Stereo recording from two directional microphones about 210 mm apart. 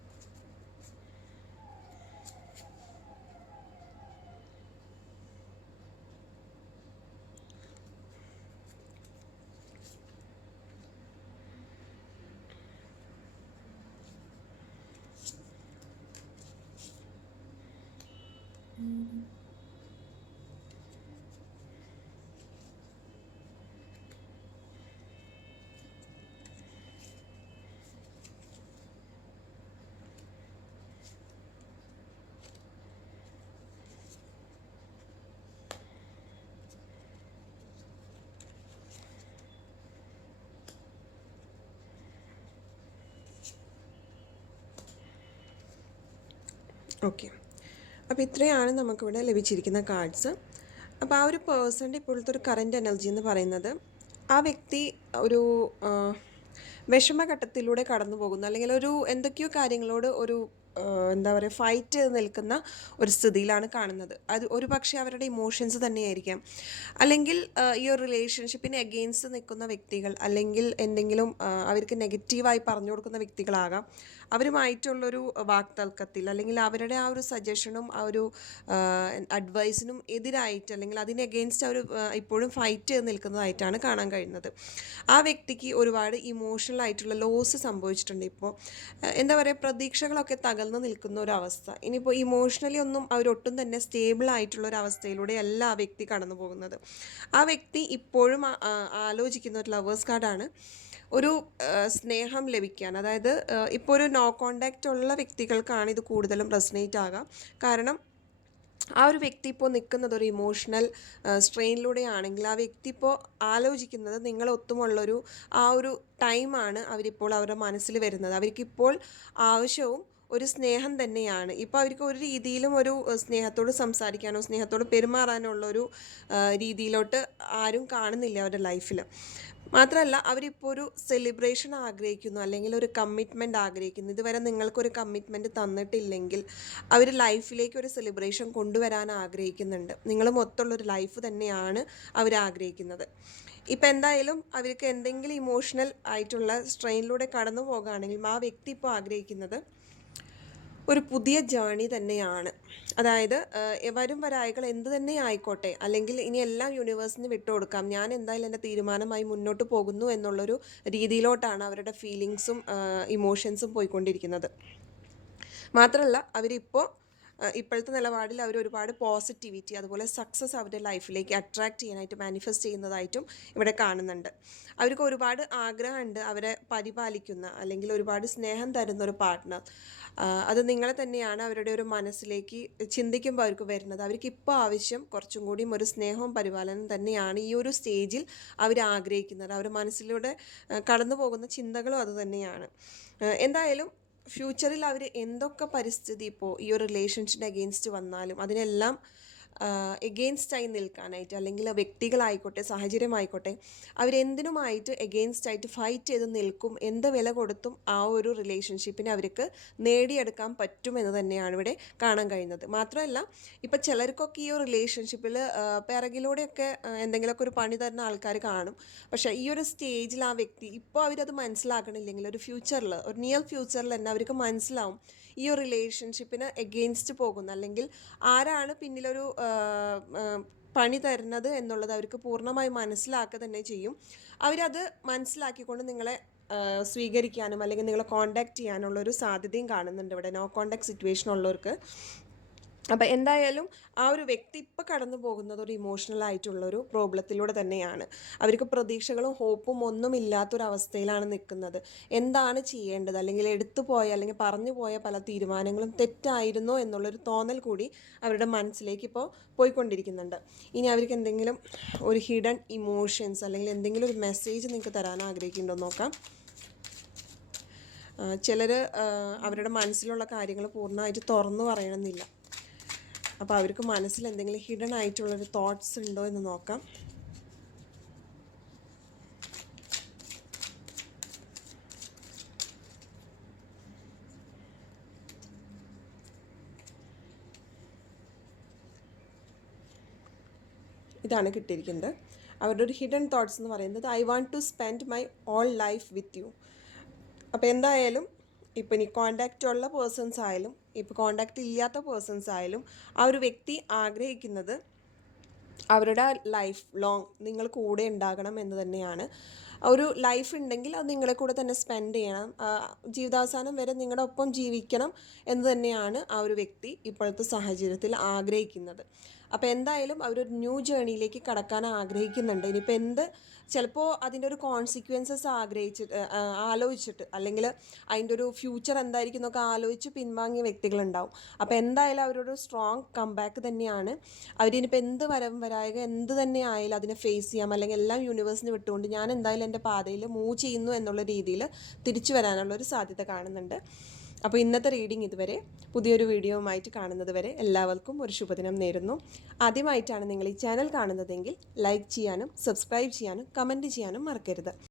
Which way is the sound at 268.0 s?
35° left (ahead or behind).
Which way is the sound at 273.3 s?
35° left (ahead or behind).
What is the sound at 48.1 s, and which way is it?
A woman's voice, 45° left (ahead or behind).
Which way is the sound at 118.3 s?
40° left (ahead or behind).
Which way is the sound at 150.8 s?
35° left (ahead or behind).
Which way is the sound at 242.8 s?
30° left (ahead or behind).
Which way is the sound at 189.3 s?
40° left (ahead or behind).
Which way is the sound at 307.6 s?
30° left (ahead or behind).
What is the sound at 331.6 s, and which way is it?
A woman's voice, 25° left (ahead or behind).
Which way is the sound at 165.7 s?
40° left (ahead or behind).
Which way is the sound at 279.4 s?
15° left (ahead or behind).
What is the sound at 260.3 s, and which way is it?
Speech, 30° left (ahead or behind).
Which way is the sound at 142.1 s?
45° left (ahead or behind).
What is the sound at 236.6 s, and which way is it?
A woman's voice, 30° left (ahead or behind).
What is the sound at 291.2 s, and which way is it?
A woman's voice, 25° left (ahead or behind).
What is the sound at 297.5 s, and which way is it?
A woman's voice, 25° left (ahead or behind).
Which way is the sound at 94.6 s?
45° left (ahead or behind).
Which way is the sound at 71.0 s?
35° left (ahead or behind).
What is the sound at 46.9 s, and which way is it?
A woman's voice, 45° left (ahead or behind).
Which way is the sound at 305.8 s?
30° left (ahead or behind).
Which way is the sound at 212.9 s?
40° left (ahead or behind).